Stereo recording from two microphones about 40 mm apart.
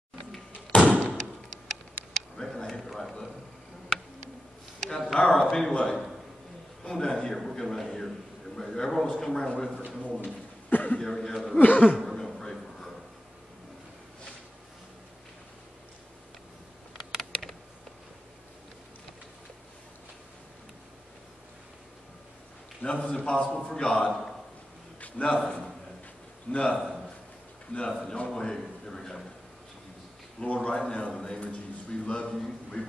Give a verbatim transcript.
reckon I hit the right button. Got the power off anyway. Come on down here. We'll come right here. Everybody, everyone wants to come around with her. Come on and gather, gather. We're going to pray for her. Nothing's impossible for God. Nothing. Nothing. Nothing. Y'all go ahead. Here we go. Lord, right now, in the name of Jesus, we love you. We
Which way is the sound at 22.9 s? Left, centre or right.
Left.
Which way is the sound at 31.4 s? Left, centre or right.
Left.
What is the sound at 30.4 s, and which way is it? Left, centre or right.
A man's voice, left.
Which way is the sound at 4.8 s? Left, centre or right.
Centre.